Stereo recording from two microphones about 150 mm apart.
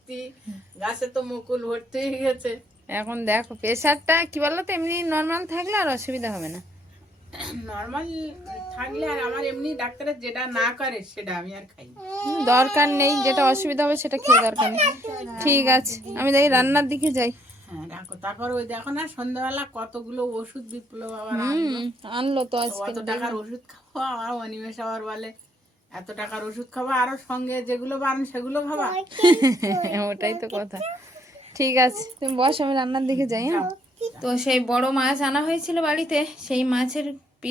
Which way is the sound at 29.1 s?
30° right (ahead or behind).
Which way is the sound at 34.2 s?
5° right (ahead or behind).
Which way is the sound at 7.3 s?
5° right (ahead or behind).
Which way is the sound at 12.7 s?
20° right (ahead or behind).